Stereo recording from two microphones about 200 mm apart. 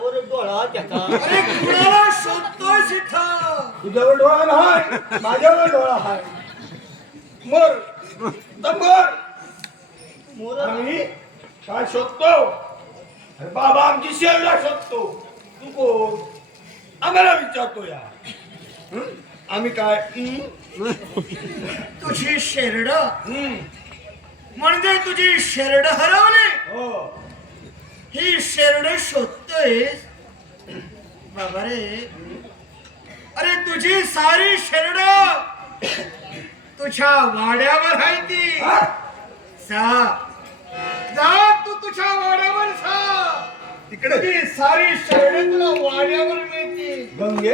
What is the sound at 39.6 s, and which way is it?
A man's voice, 15° right (ahead or behind).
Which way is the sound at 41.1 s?
15° right (ahead or behind).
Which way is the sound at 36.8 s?
10° right (ahead or behind).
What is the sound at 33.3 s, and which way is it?
A man's voice, 15° right (ahead or behind).